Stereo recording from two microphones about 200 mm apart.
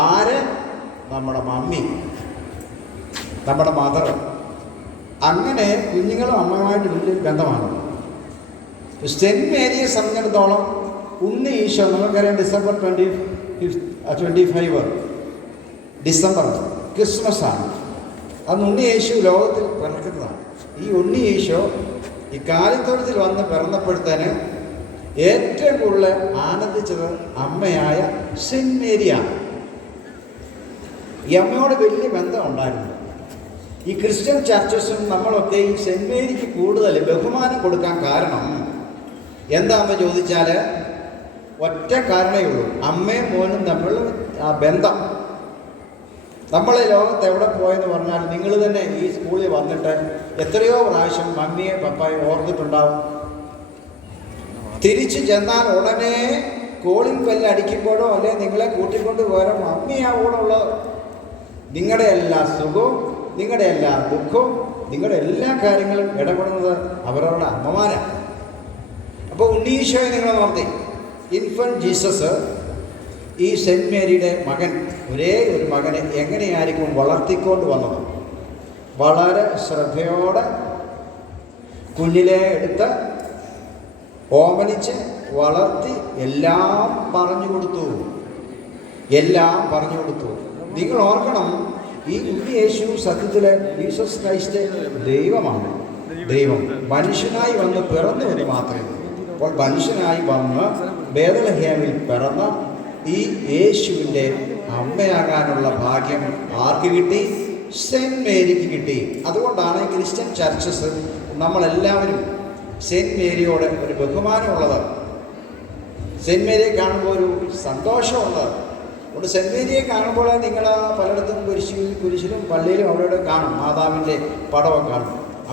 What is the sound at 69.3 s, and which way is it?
A man's voice, 30° right (ahead or behind).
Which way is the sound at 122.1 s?
30° right (ahead or behind).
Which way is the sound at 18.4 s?
30° right (ahead or behind).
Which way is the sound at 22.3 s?
30° right (ahead or behind).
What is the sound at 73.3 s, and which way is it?
A man's voice, 30° right (ahead or behind).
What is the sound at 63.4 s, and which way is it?
A man's voice, 30° right (ahead or behind).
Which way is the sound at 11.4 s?
30° right (ahead or behind).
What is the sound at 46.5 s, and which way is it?
A man's voice, 30° right (ahead or behind).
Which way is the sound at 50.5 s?
30° right (ahead or behind).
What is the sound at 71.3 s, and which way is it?
A man's voice, 30° right (ahead or behind).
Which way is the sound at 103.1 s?
30° right (ahead or behind).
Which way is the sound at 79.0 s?
30° right (ahead or behind).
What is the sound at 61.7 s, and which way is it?
A man's voice, 30° right (ahead or behind).